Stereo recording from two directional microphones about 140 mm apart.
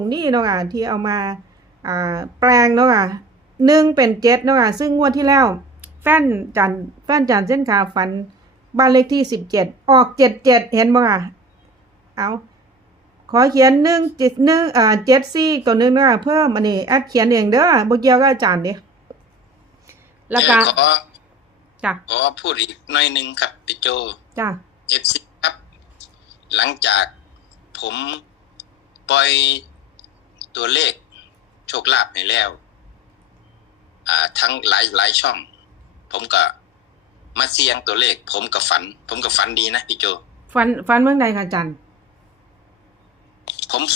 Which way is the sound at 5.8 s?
15° right (ahead or behind).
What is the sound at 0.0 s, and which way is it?
A woman's voice, 30° right (ahead or behind).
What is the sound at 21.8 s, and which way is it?
A woman's voice, 10° right (ahead or behind).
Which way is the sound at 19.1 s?
40° right (ahead or behind).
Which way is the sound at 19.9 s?
10° right (ahead or behind).